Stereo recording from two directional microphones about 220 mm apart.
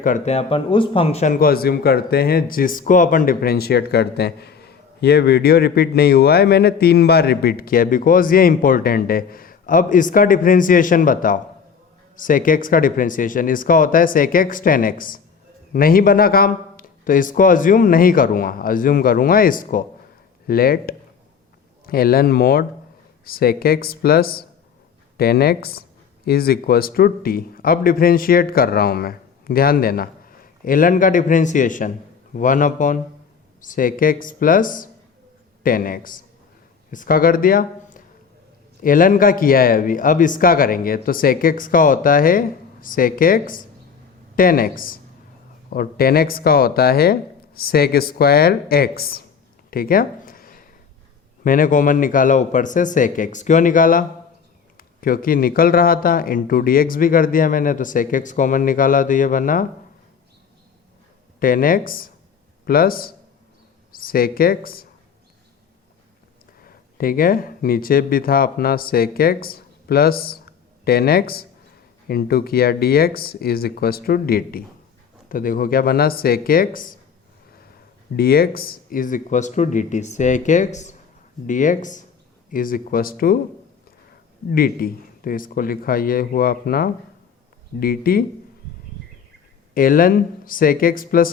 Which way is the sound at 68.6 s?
40° left (ahead or behind).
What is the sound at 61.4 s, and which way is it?
A man's voice, 40° left (ahead or behind).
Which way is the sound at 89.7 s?
40° left (ahead or behind).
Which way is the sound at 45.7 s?
40° left (ahead or behind).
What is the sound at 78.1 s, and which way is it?
Speech, 45° left (ahead or behind).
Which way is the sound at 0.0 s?
35° left (ahead or behind).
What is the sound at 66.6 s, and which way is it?
Speech, 40° left (ahead or behind).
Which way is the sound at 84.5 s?
40° left (ahead or behind).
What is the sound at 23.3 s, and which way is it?
Speech, 45° left (ahead or behind).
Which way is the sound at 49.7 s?
40° left (ahead or behind).